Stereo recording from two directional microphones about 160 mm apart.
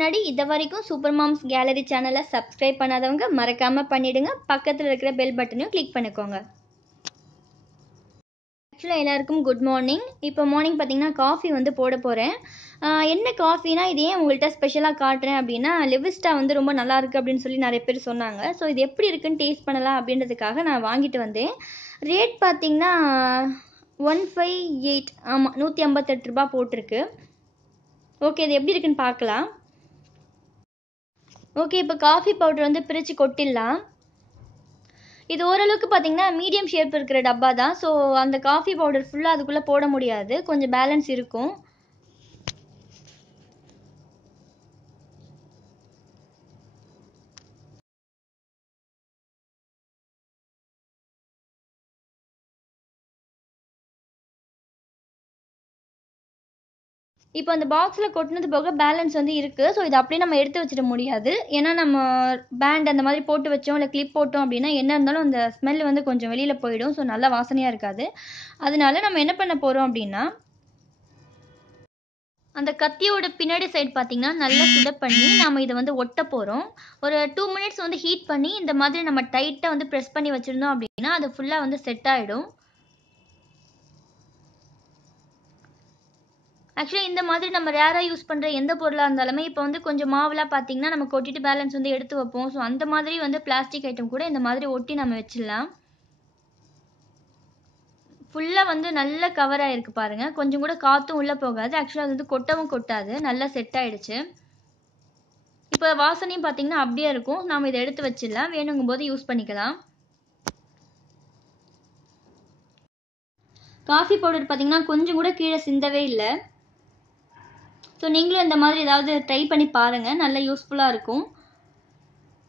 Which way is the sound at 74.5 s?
10° left (ahead or behind).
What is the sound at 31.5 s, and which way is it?
A woman's voice, 5° left (ahead or behind).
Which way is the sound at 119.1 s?
5° right (ahead or behind).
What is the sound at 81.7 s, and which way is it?
A woman's voice, centre (ahead or behind).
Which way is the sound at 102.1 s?
Centre (ahead or behind).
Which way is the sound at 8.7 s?
Centre (ahead or behind).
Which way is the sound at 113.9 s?
10° right (ahead or behind).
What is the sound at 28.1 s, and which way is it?
A woman's voice, 5° right (ahead or behind).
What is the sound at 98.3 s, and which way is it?
A woman's voice, centre (ahead or behind).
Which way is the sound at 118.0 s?
5° right (ahead or behind).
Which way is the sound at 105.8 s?
Centre (ahead or behind).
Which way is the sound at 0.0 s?
Centre (ahead or behind).